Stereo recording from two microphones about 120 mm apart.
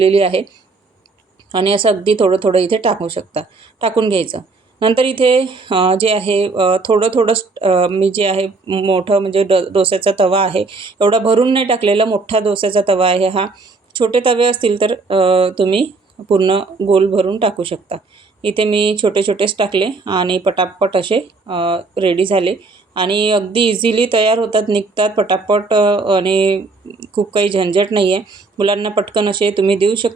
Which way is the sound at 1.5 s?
45° right (ahead or behind).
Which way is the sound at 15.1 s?
50° right (ahead or behind).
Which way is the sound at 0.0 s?
50° right (ahead or behind).